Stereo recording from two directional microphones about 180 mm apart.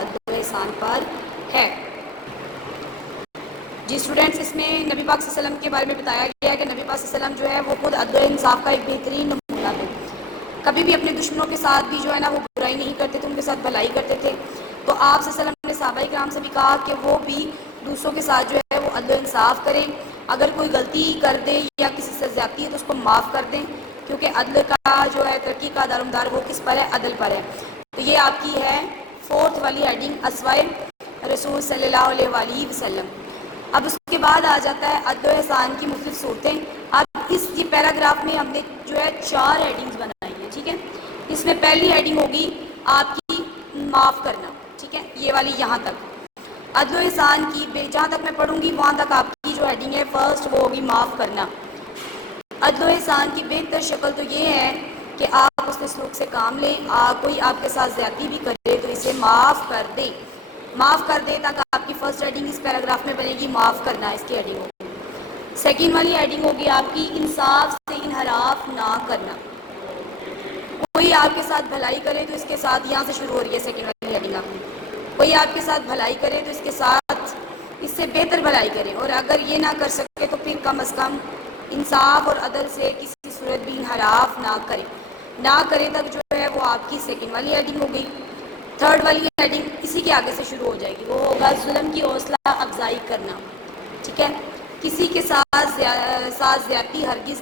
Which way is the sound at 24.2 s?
20° left (ahead or behind).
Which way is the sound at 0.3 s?
20° left (ahead or behind).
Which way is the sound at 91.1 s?
Centre (ahead or behind).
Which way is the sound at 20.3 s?
20° left (ahead or behind).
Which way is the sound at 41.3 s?
20° left (ahead or behind).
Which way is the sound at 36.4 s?
20° left (ahead or behind).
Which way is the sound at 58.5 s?
15° left (ahead or behind).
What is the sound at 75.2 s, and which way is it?
Music, 20° left (ahead or behind).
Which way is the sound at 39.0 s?
15° left (ahead or behind).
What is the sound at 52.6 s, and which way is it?
Speech, 20° left (ahead or behind).